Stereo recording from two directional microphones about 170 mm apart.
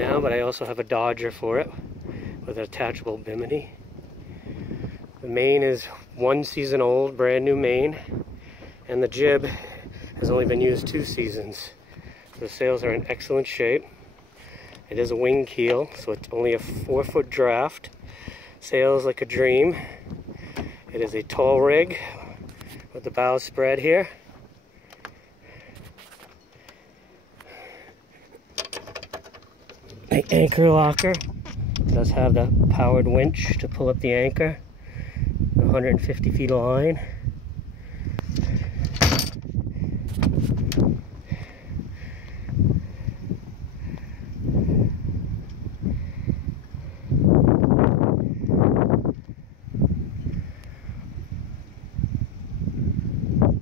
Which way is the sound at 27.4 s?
15° right (ahead or behind).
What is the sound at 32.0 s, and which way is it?
Speech, 10° right (ahead or behind).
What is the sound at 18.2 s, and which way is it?
Speech, 10° right (ahead or behind).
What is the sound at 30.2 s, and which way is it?
Speech, 45° right (ahead or behind).